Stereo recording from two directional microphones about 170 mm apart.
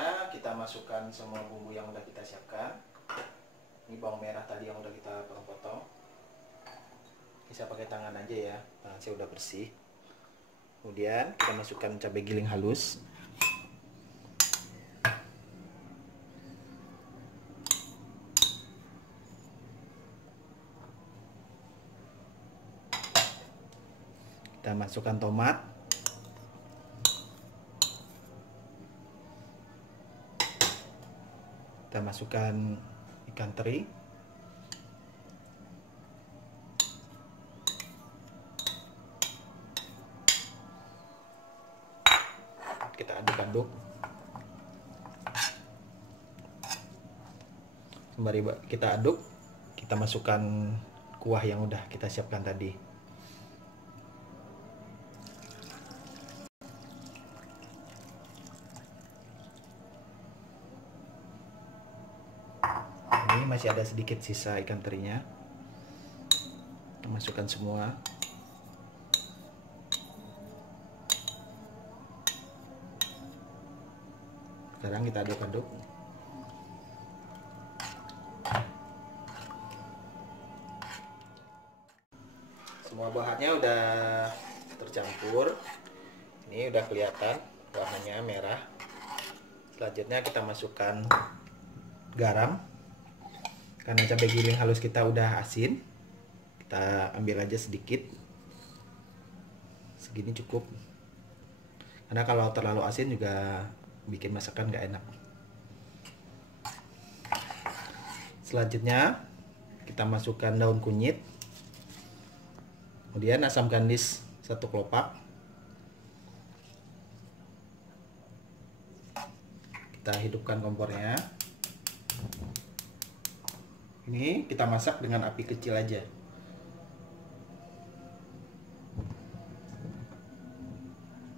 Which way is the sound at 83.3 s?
45° right (ahead or behind).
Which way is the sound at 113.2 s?
50° right (ahead or behind).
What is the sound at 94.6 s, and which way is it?
Speech, 50° right (ahead or behind).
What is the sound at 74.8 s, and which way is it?
Speech, 50° right (ahead or behind).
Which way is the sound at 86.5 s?
45° right (ahead or behind).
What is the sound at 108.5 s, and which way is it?
Speech, 50° right (ahead or behind).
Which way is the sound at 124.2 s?
50° right (ahead or behind).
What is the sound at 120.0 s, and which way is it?
Speech, 60° right (ahead or behind).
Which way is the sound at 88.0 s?
45° right (ahead or behind).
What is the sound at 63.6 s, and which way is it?
Speech, 50° right (ahead or behind).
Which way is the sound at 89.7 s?
50° right (ahead or behind).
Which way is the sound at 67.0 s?
55° right (ahead or behind).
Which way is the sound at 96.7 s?
50° right (ahead or behind).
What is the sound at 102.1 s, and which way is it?
Speech, 55° right (ahead or behind).